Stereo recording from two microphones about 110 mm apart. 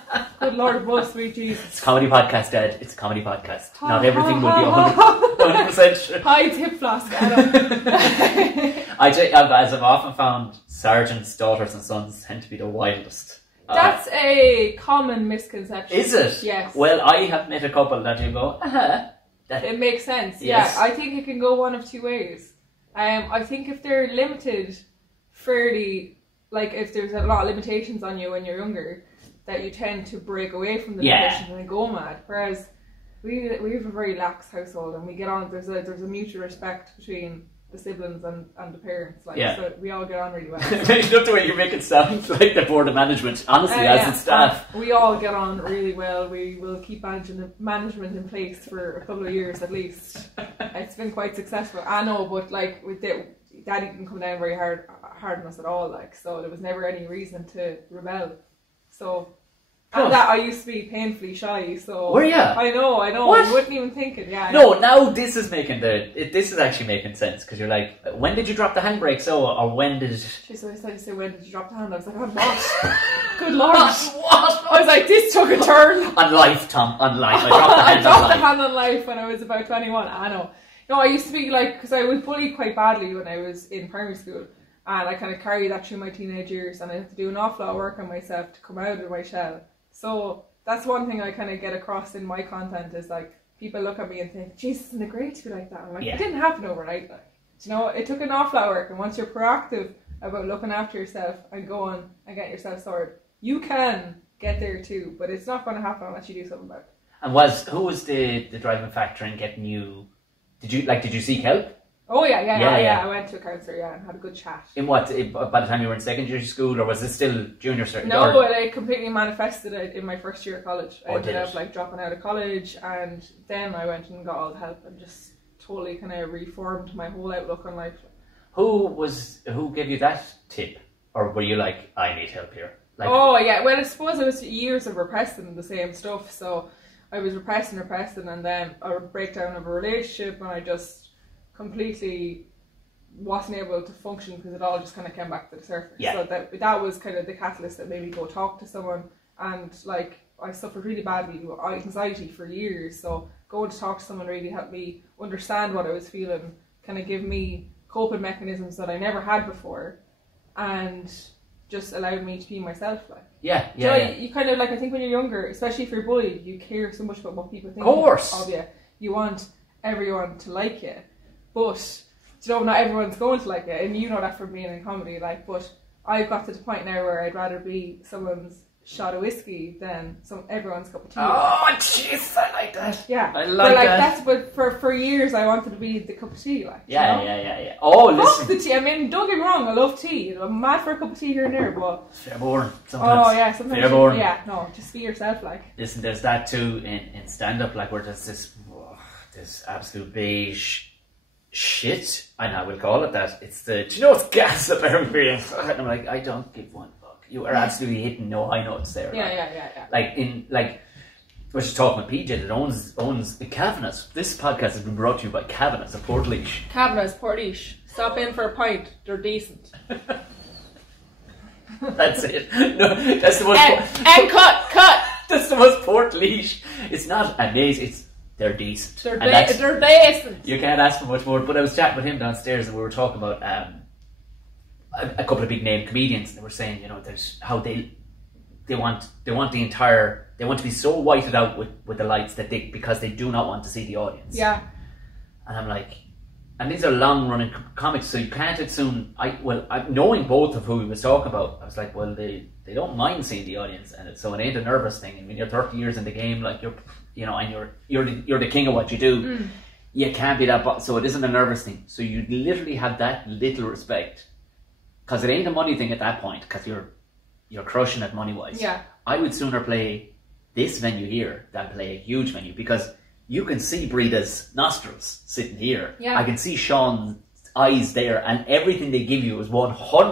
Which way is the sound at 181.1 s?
20° left (ahead or behind).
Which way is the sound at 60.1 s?
20° right (ahead or behind).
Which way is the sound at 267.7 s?
20° left (ahead or behind).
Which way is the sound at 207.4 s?
20° left (ahead or behind).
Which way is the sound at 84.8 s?
25° right (ahead or behind).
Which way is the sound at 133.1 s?
20° right (ahead or behind).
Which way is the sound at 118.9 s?
25° right (ahead or behind).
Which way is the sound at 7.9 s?
30° right (ahead or behind).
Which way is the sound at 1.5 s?
20° left (ahead or behind).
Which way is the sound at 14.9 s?
25° right (ahead or behind).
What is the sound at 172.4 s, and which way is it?
A woman's voice, 30° right (ahead or behind).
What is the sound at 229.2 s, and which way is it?
Speech, 15° right (ahead or behind).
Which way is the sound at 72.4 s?
25° left (ahead or behind).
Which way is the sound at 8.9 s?
25° left (ahead or behind).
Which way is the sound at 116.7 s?
20° left (ahead or behind).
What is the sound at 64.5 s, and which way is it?
Speech, 20° left (ahead or behind).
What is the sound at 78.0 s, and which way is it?
A woman's voice, 25° right (ahead or behind).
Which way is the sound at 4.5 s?
20° right (ahead or behind).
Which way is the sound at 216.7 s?
10° right (ahead or behind).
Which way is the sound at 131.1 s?
20° left (ahead or behind).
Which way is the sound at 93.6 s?
25° right (ahead or behind).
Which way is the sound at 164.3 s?
25° right (ahead or behind).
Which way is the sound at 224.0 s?
10° right (ahead or behind).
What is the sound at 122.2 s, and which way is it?
Speech, 20° right (ahead or behind).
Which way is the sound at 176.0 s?
30° right (ahead or behind).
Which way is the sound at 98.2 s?
30° right (ahead or behind).